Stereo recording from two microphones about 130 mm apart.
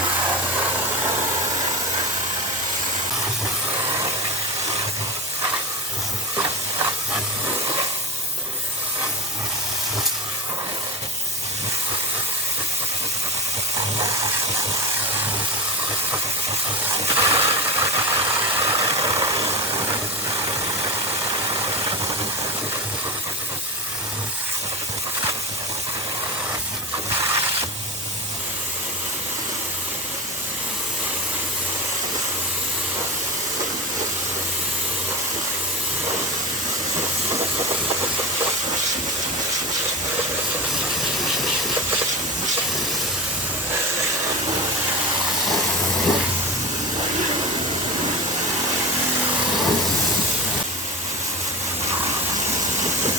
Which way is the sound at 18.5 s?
25° right (ahead or behind).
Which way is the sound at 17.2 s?
45° right (ahead or behind).